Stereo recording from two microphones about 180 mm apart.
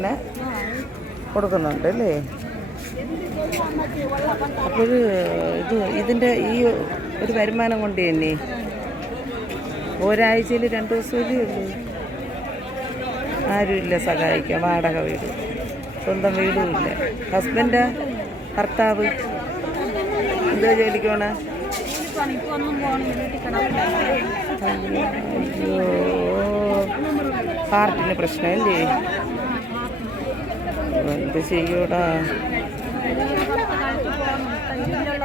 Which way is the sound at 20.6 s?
10° right (ahead or behind).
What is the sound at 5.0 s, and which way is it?
Speech, 15° right (ahead or behind).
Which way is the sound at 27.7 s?
15° right (ahead or behind).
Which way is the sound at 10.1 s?
10° right (ahead or behind).